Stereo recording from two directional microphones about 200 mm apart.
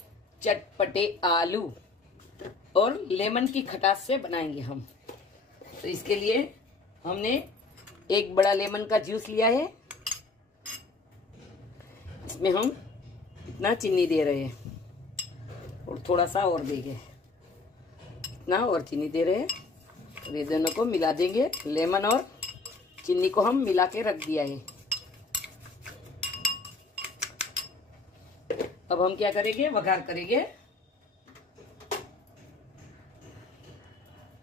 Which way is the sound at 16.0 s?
30° left (ahead or behind).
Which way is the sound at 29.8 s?
50° left (ahead or behind).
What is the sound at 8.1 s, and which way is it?
Speech, 20° left (ahead or behind).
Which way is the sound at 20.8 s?
20° left (ahead or behind).